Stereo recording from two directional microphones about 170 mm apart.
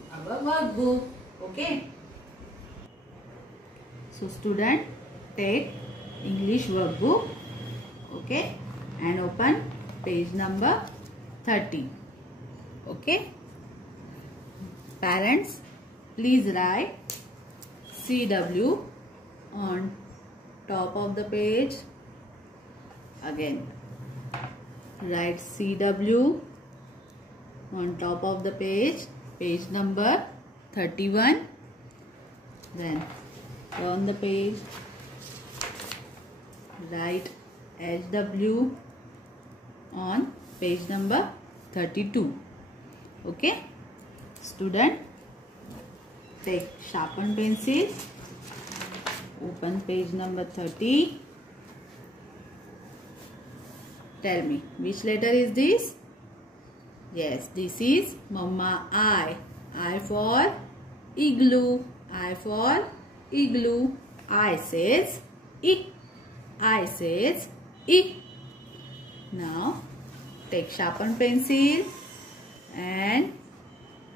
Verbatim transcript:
our workbook. Okay. So student, take English workbook. Okay. And open page number thirty. Okay. Parents, please write C W on top of the page. Again, write C W on top of the page, page number thirty-one. Then turn the page, write H W on page number thirty-two. Okay. Student, take sharpen pencil, open page number thirty. Tell me, which letter is this? Yes, this is Mama I. I for igloo. I for igloo. I says I. I says I. Now, take sharpen pencil and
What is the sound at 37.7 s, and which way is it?
A woman's voice, 55° left (ahead or behind).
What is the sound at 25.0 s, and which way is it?
Speech, 50° left (ahead or behind).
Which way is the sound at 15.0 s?
60° left (ahead or behind).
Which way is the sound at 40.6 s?
50° left (ahead or behind).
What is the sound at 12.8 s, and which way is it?
A woman's voice, 55° left (ahead or behind).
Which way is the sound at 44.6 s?
45° left (ahead or behind).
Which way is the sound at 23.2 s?
55° left (ahead or behind).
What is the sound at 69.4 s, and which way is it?
Speech, 60° left (ahead or behind).